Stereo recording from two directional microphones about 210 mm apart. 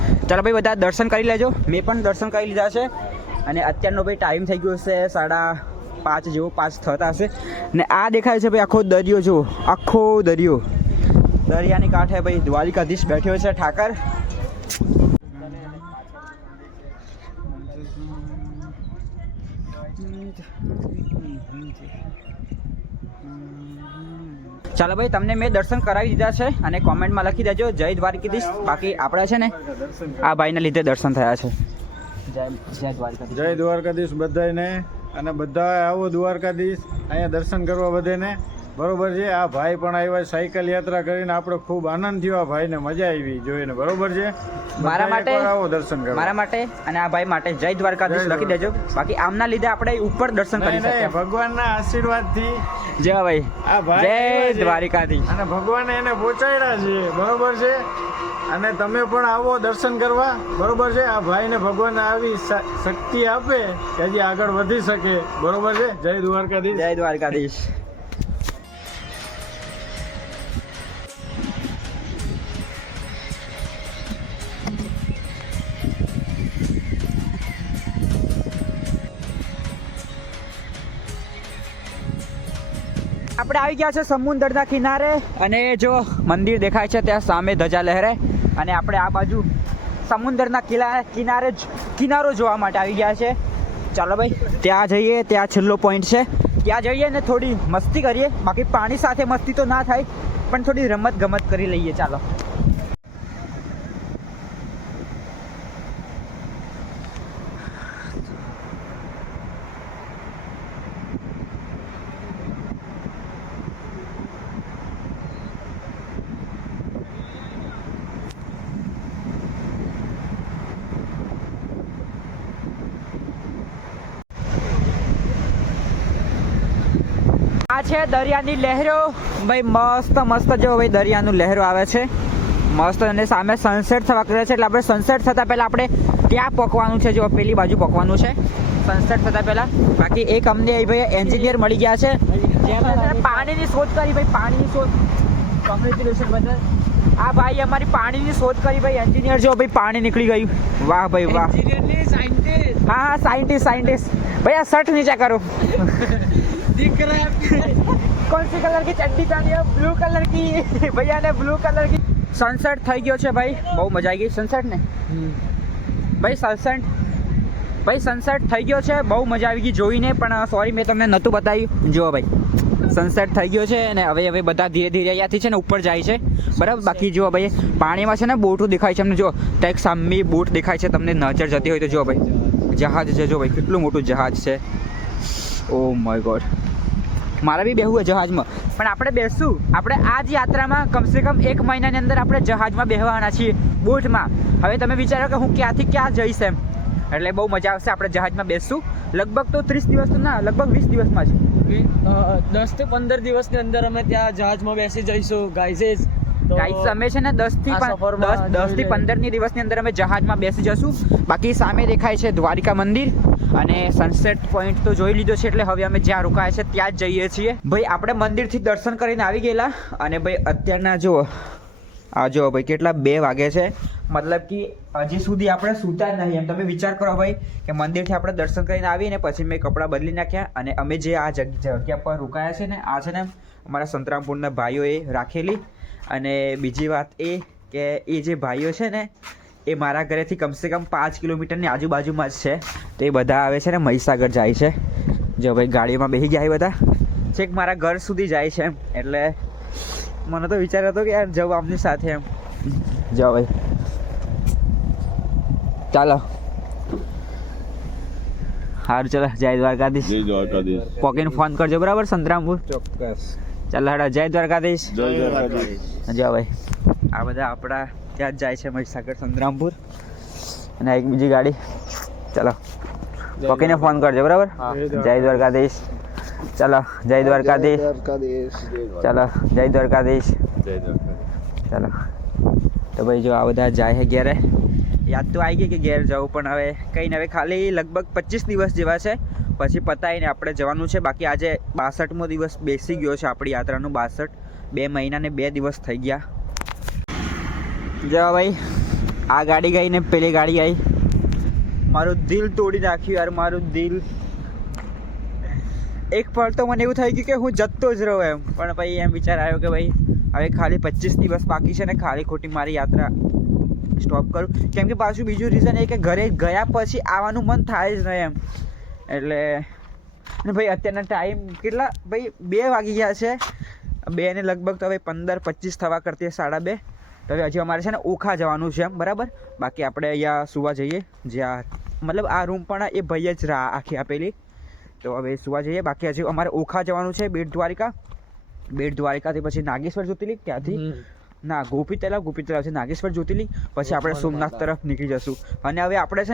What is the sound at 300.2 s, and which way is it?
Speech, 15° left (ahead or behind).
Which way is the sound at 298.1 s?
15° left (ahead or behind).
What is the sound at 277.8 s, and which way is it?
Speech, 40° right (ahead or behind).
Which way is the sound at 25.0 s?
15° right (ahead or behind).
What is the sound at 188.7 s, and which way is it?
Speech, 5° left (ahead or behind).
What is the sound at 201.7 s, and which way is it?
Speech, 50° left (ahead or behind).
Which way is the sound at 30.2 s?
5° left (ahead or behind).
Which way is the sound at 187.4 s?
15° left (ahead or behind).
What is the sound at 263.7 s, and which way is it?
Speech, centre (ahead or behind).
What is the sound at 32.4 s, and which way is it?
A man's voice, 20° right (ahead or behind).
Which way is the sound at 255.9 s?
25° left (ahead or behind).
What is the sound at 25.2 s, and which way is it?
A man's voice, centre (ahead or behind).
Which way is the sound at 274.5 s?
15° left (ahead or behind).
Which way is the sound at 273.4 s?
15° left (ahead or behind).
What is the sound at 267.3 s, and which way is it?
Speech, 5° left (ahead or behind).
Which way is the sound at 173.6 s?
25° right (ahead or behind).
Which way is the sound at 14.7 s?
50° right (ahead or behind).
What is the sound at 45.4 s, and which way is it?
A man's voice, 15° right (ahead or behind).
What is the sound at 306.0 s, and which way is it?
Speech, 5° right (ahead or behind).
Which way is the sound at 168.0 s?
Centre (ahead or behind).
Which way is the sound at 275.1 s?
10° left (ahead or behind).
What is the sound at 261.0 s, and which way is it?
Speech, 5° right (ahead or behind).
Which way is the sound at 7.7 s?
10° left (ahead or behind).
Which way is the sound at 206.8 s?
10° left (ahead or behind).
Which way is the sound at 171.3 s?
10° right (ahead or behind).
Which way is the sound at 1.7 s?
25° right (ahead or behind).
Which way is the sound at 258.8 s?
Centre (ahead or behind).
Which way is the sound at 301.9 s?
10° right (ahead or behind).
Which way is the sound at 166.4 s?
Centre (ahead or behind).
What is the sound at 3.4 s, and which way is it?
Speech, 15° right (ahead or behind).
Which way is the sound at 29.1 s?
25° right (ahead or behind).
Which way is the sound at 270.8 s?
15° left (ahead or behind).